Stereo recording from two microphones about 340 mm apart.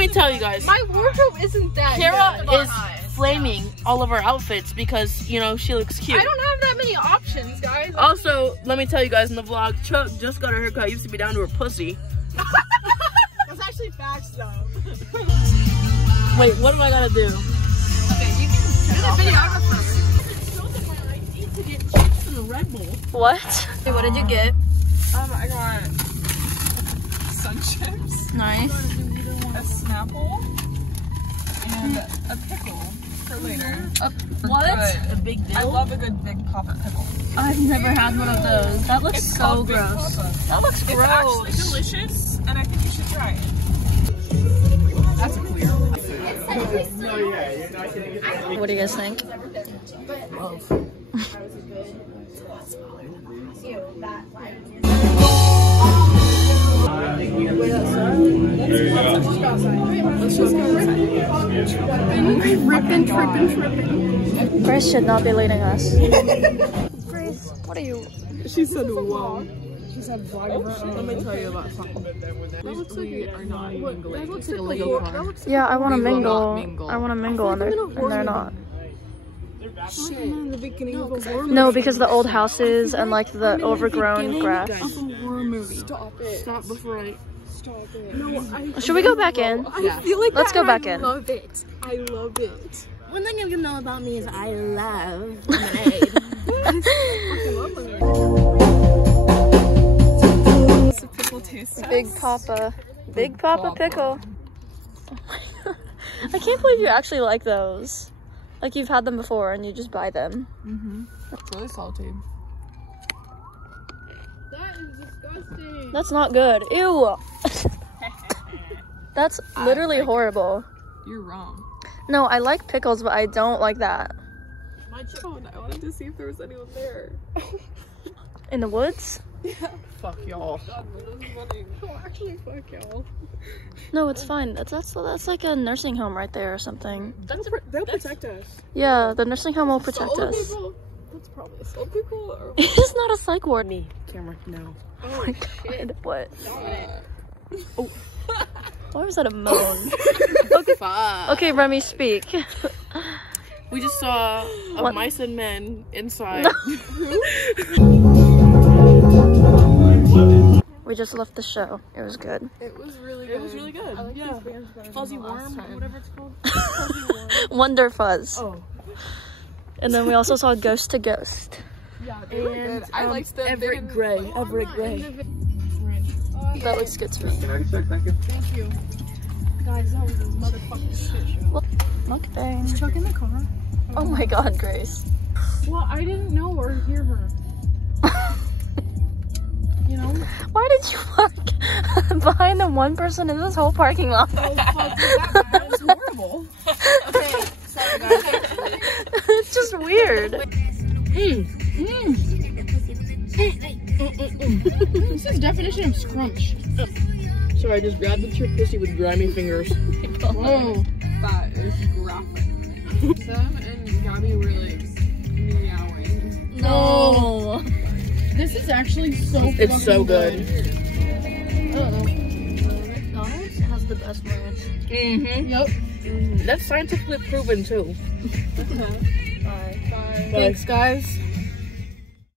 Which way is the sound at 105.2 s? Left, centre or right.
Centre.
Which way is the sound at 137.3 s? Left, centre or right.
Centre.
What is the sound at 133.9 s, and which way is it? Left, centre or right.
Speech, centre.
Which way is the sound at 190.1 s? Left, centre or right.
Centre.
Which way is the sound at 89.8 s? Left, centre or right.
Right.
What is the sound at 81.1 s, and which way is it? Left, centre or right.
Speech, centre.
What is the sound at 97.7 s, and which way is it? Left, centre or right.
A woman's voice, right.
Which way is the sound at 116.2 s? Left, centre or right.
Centre.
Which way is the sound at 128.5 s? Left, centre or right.
Centre.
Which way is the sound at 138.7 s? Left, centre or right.
Centre.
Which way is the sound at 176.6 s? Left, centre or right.
Centre.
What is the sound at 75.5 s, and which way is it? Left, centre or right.
Speech, centre.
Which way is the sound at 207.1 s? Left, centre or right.
Right.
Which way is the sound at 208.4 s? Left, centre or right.
Right.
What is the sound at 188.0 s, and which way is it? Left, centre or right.
Throat clearing, centre.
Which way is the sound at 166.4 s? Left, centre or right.
Centre.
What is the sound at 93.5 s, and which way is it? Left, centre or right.
A woman's voice, right.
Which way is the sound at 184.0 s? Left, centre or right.
Centre.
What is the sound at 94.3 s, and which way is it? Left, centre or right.
Speech, centre.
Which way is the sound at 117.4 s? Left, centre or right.
Centre.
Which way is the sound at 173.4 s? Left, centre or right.
Right.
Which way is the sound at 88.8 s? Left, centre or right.
Centre.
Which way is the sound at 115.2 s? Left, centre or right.
Left.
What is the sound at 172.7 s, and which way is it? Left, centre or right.
Speech, centre.